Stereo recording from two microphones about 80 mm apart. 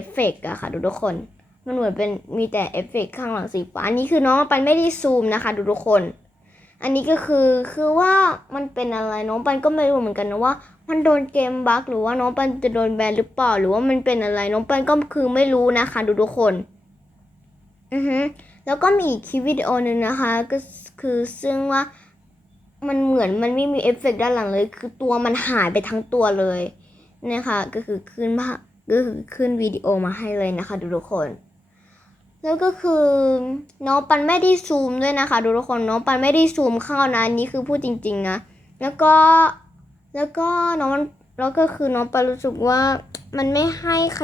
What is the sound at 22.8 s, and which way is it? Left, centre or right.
A woman's voice, centre.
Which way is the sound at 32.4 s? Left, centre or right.
Centre.